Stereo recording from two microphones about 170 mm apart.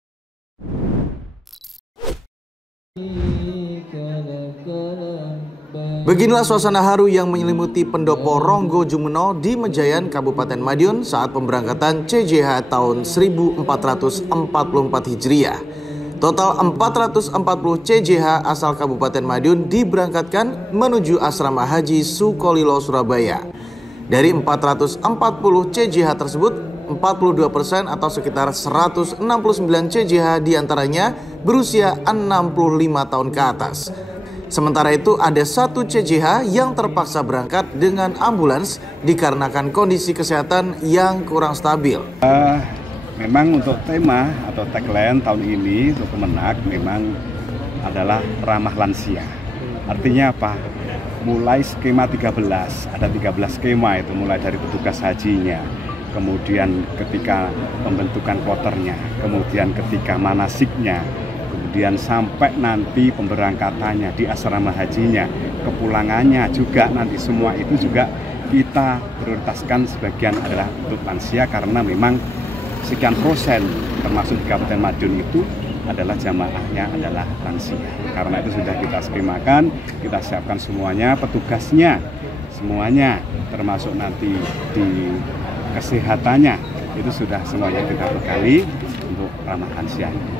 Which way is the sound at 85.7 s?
15° right (ahead or behind).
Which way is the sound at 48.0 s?
10° right (ahead or behind).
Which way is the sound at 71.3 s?
15° right (ahead or behind).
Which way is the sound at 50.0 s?
10° right (ahead or behind).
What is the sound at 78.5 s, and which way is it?
Speech, 15° right (ahead or behind).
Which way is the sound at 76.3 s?
15° right (ahead or behind).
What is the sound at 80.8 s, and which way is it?
Speech, 15° right (ahead or behind).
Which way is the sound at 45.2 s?
15° right (ahead or behind).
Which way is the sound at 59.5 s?
10° right (ahead or behind).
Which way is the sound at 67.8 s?
15° right (ahead or behind).